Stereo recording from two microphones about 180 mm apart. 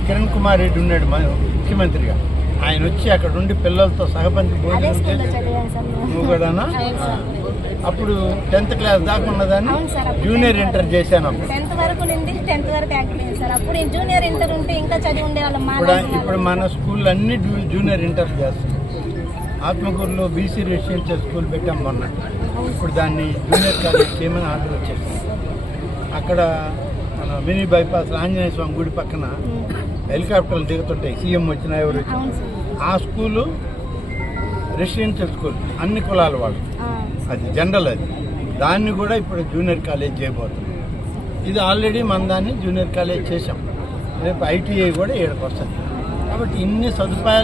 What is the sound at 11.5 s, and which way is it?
Speech, 35° right (ahead or behind).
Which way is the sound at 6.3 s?
Centre (ahead or behind).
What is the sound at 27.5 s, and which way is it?
Speech, 5° right (ahead or behind).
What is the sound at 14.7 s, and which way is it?
Speech, 35° right (ahead or behind).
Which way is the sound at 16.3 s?
5° right (ahead or behind).